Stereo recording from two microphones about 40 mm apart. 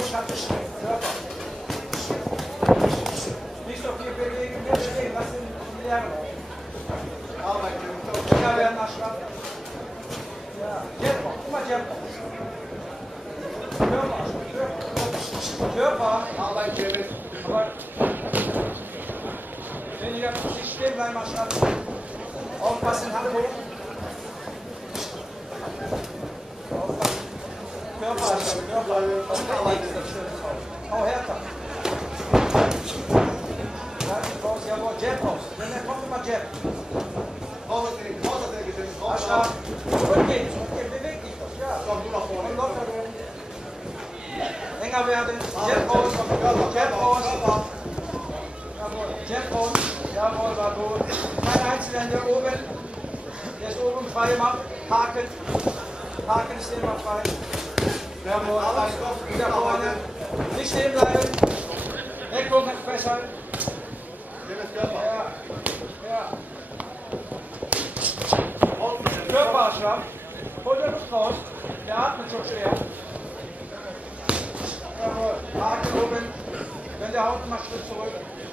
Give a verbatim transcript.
Aufpassen, Hand hoch. Aufpassen. Körper, Körper. Was arbeitet das schönes aus? Hau härter. Raus, jawohl, Jab raus. Wenn er kommt, immer Jab. Raus aus dem Raus aus dem Gedächtnis. Raus da. Zurückgehen, zurückgehen. Beweg dich doch. Ja. Komm, du nach vorne. Locker werden. Enger werden. Jab raus. Jab raus. Jawohl. Jab raus. Jawohl, war gut. Kein Einzelhänder oben. Der ist oben frei gemacht. Haken. Haken ist immer frei. Jawohl, wieder vorne. Nicht stehen bleiben. Deckung besser. Ja. Ja. Körperschlag. Hol der Luft raus. Der atmet schon schwer. Jawohl. Haken oben. Wenn der haut, mach Schritt zurück.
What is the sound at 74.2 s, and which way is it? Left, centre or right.
Basketball bounce, right.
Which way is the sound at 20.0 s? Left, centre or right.
Right.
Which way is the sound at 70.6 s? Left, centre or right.
Right.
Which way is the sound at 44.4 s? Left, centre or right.
Right.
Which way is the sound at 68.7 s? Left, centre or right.
Right.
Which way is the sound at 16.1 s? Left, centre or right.
Right.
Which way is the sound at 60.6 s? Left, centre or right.
Centre.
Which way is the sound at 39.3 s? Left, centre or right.
Centre.